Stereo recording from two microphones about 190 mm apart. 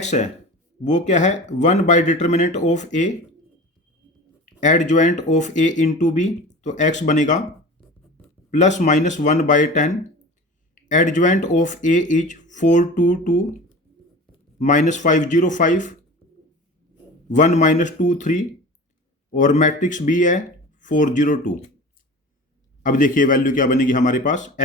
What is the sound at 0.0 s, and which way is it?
Speech, 35° left (ahead or behind).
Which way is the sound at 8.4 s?
40° left (ahead or behind).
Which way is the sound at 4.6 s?
40° left (ahead or behind).